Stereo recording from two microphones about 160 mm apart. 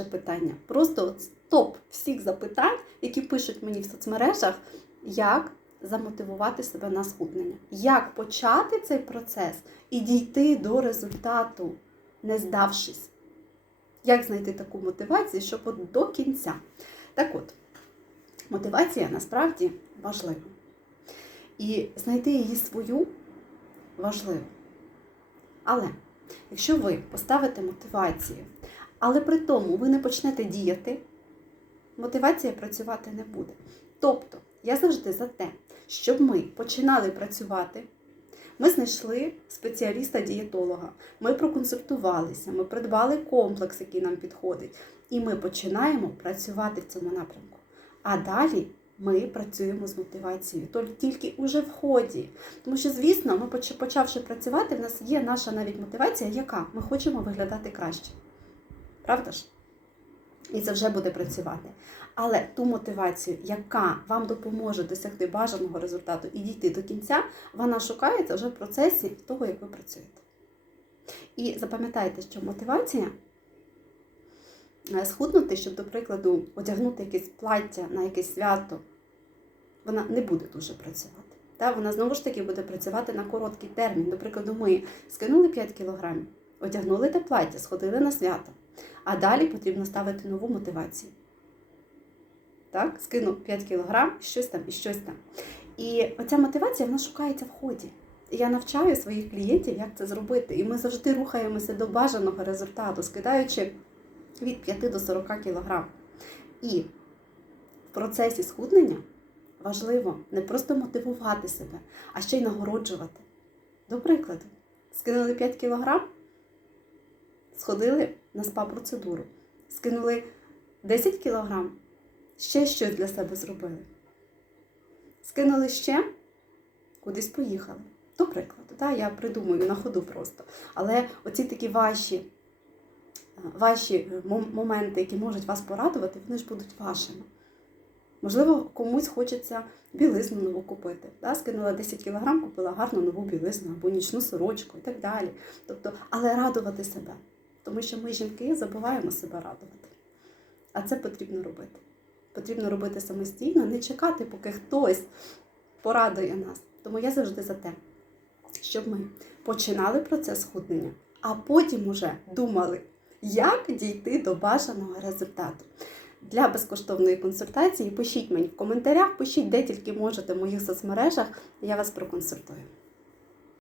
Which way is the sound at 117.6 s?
20° right (ahead or behind).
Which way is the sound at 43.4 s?
20° right (ahead or behind).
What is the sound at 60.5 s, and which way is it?
Speech, 20° right (ahead or behind).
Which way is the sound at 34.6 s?
20° right (ahead or behind).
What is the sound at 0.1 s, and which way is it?
Speech, 20° right (ahead or behind).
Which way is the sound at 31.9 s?
20° right (ahead or behind).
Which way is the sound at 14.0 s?
20° right (ahead or behind).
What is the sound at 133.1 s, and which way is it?
Speech, 20° right (ahead or behind).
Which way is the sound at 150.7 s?
20° right (ahead or behind).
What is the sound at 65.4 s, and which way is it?
A woman's voice, 20° right (ahead or behind).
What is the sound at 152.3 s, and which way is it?
Speech, 20° right (ahead or behind).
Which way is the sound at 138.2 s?
20° right (ahead or behind).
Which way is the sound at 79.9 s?
20° right (ahead or behind).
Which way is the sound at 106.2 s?
15° right (ahead or behind).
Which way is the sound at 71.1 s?
20° right (ahead or behind).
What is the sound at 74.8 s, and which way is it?
A woman's voice, 20° right (ahead or behind).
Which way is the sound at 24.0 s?
20° right (ahead or behind).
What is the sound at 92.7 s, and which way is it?
A woman's voice, 15° right (ahead or behind).